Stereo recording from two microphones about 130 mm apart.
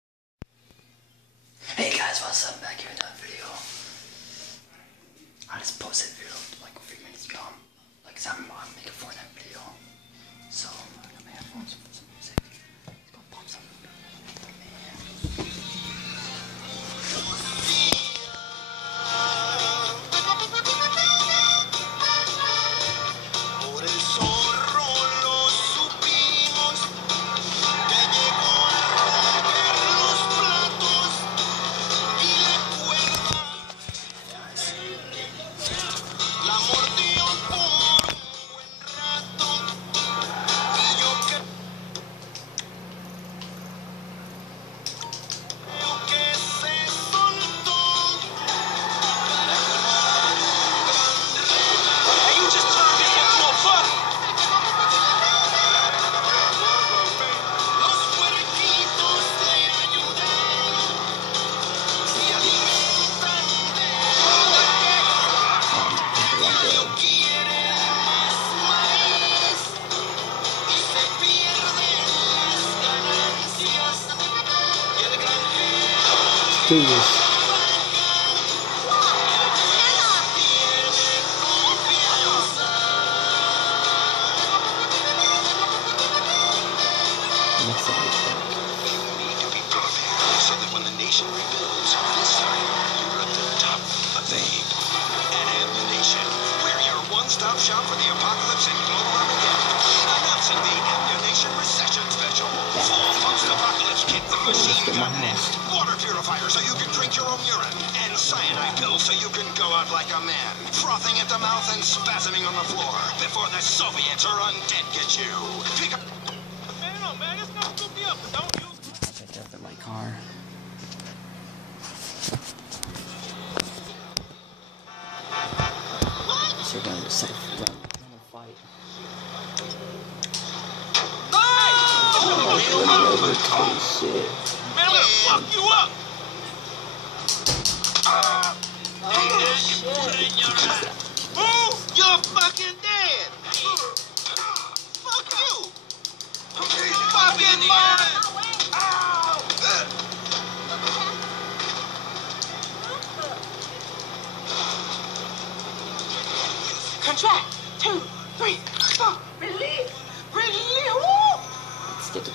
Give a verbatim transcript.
Hey guys, what's up? Back here in that video. I just posted a video like a few minutes ago. Like, cause I'm gonna make a Fortnite video. So, I got my headphones for some music. Let's go pop some. Do this. So that when the nation rebuilds, this time you're at the top of the heap. And the nation, we're your one-stop shop for the apocalypse and global Armageddon. Announcing the Ammunition Recession Special. Full post-apocalypse kit, the machine gun nest, water purifier so you can drink your own urine, and cyanide pills so you can go out like a man, frothing at the mouth and spasming on the floor before the Soviets or undead get you. Pick up. Man, no, man, it's not hook me up, but don't use. Check out the light car. So we're gonna decide if we're gonna fight. Oh shit. Man, I'm gonna fuck you up! Uh, hey, now you put it in your eye. Move! You're fucking dead! Fuck you! Fucking mine! Contract! Two, three, four, release! Release!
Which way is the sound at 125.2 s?
45° left (ahead or behind).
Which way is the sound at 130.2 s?
60° left (ahead or behind).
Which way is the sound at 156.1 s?
60° left (ahead or behind).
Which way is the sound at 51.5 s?
55° left (ahead or behind).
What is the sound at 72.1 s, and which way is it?
Music, 50° left (ahead or behind).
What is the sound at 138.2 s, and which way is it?
Fowl, 35° left (ahead or behind).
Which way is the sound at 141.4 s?
55° left (ahead or behind).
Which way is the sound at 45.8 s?
50° left (ahead or behind).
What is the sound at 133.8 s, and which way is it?
Speech, 40° left (ahead or behind).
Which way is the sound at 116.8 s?
45° left (ahead or behind).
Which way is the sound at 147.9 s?
45° left (ahead or behind).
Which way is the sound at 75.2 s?
50° left (ahead or behind).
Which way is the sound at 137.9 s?
50° left (ahead or behind).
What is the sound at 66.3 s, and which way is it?
Music, 50° left (ahead or behind).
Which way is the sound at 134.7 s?
60° left (ahead or behind).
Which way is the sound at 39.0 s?
50° left (ahead or behind).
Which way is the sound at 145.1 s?
50° left (ahead or behind).